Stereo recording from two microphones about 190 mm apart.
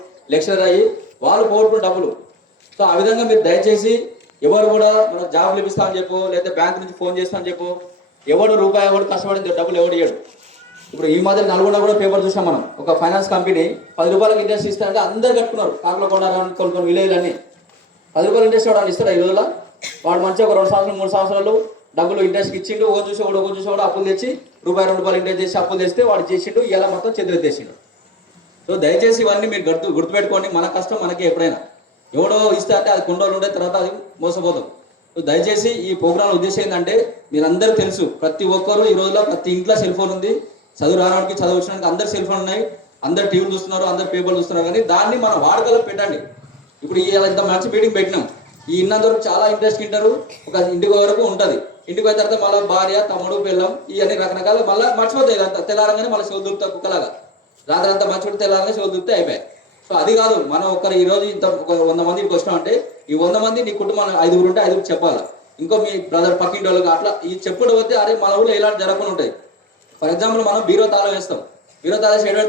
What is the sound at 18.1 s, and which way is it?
A man's voice, 45° right (ahead or behind).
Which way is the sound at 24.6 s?
15° left (ahead or behind).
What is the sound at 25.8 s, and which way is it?
A man's voice, 35° left (ahead or behind).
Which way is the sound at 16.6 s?
40° right (ahead or behind).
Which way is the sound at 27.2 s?
65° left (ahead or behind).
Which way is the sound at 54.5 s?
55° left (ahead or behind).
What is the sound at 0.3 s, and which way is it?
A man's voice, 45° left (ahead or behind).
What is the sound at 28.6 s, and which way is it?
A man's voice, 60° left (ahead or behind).